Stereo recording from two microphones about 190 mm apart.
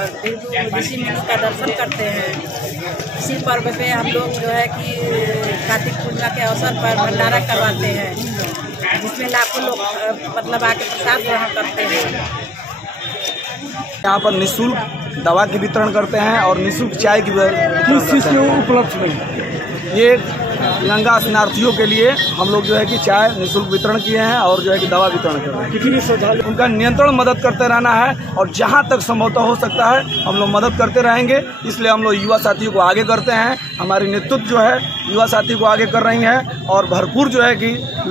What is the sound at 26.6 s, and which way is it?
A man's voice, centre (ahead or behind).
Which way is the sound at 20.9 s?
Centre (ahead or behind).